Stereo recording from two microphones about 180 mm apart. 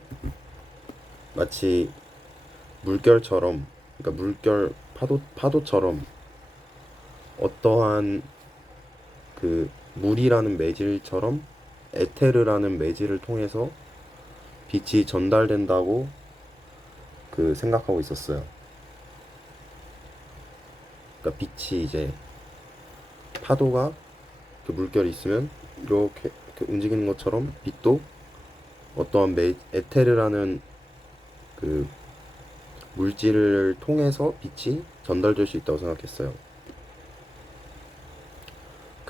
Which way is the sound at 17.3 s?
15° right (ahead or behind).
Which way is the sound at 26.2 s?
5° right (ahead or behind).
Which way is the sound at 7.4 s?
10° right (ahead or behind).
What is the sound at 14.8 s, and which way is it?
Speech, 5° right (ahead or behind).